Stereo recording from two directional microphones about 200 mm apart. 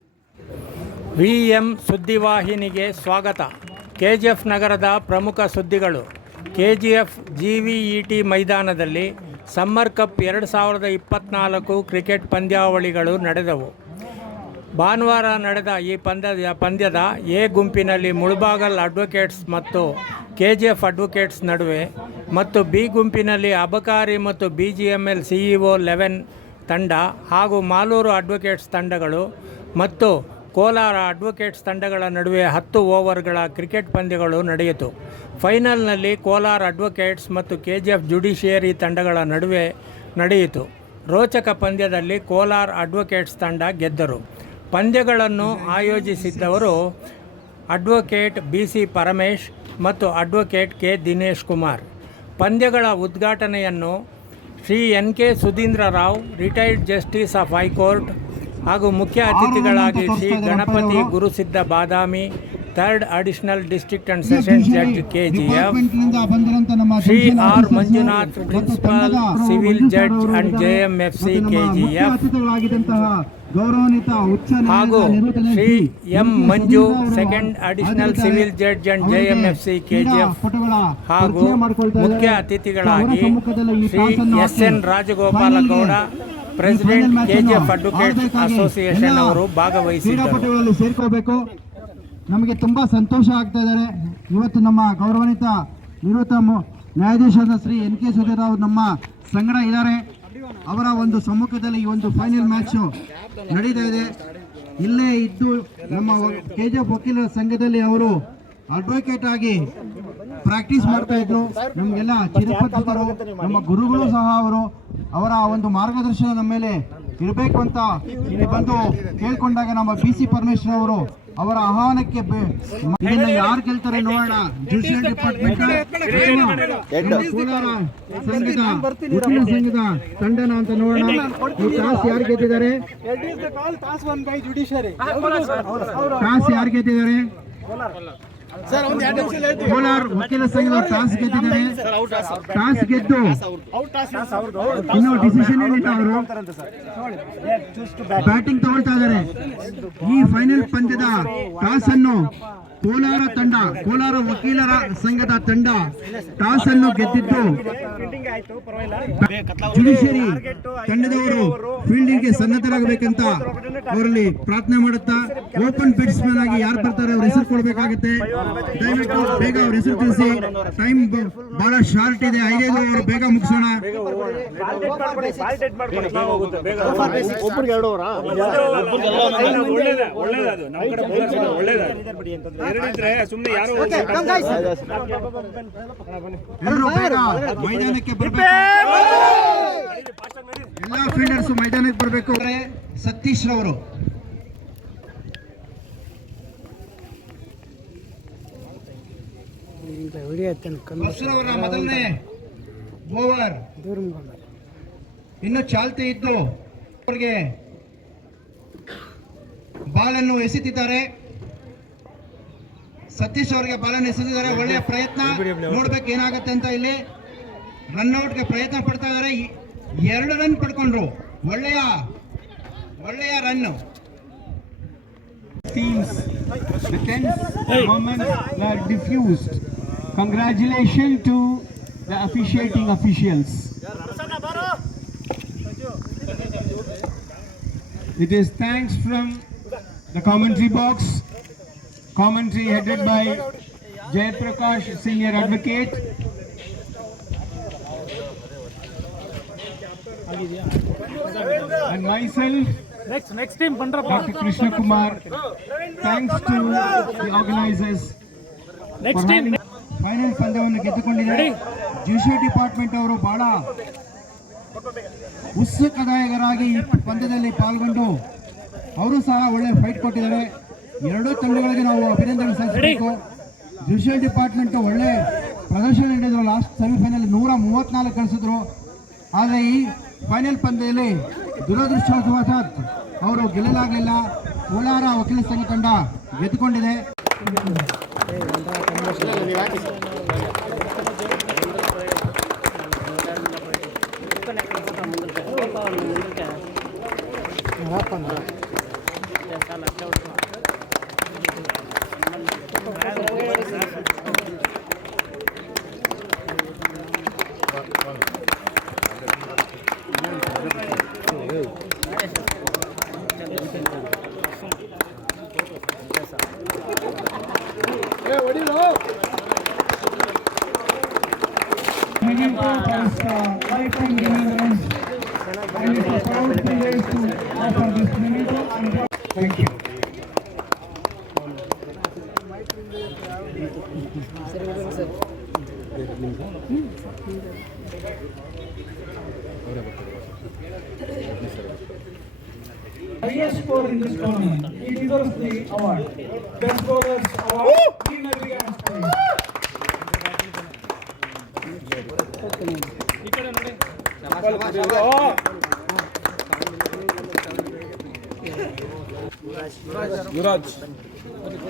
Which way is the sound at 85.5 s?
35° left (ahead or behind).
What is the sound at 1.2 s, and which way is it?
A man's voice, 50° left (ahead or behind).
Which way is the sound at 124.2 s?
35° right (ahead or behind).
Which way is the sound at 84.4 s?
50° left (ahead or behind).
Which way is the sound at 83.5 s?
25° left (ahead or behind).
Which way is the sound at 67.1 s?
50° left (ahead or behind).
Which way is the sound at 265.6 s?
50° left (ahead or behind).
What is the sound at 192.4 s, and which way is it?
Speech, 55° right (ahead or behind).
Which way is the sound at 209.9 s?
55° right (ahead or behind).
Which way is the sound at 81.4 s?
30° left (ahead or behind).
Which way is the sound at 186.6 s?
15° left (ahead or behind).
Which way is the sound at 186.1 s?
35° right (ahead or behind).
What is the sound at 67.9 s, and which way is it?
A man's voice, 50° left (ahead or behind).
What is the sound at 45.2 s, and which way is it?
Speech, 50° left (ahead or behind).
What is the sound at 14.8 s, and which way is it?
A man's voice, 50° left (ahead or behind).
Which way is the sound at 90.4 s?
40° left (ahead or behind).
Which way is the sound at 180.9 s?
55° right (ahead or behind).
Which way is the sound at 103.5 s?
60° left (ahead or behind).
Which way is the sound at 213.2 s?
55° right (ahead or behind).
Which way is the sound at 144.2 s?
10° right (ahead or behind).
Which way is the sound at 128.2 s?
40° right (ahead or behind).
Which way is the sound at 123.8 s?
15° right (ahead or behind).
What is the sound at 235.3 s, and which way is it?
Wild animals, 45° left (ahead or behind).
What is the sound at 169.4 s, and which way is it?
A man's voice, 50° left (ahead or behind).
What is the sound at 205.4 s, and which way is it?
A man's voice, 55° right (ahead or behind).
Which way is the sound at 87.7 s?
55° left (ahead or behind).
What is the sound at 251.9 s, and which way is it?
A man's voice, 50° left (ahead or behind).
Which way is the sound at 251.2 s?
35° left (ahead or behind).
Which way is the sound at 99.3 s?
10° right (ahead or behind).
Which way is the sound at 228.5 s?
50° left (ahead or behind).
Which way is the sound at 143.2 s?
55° right (ahead or behind).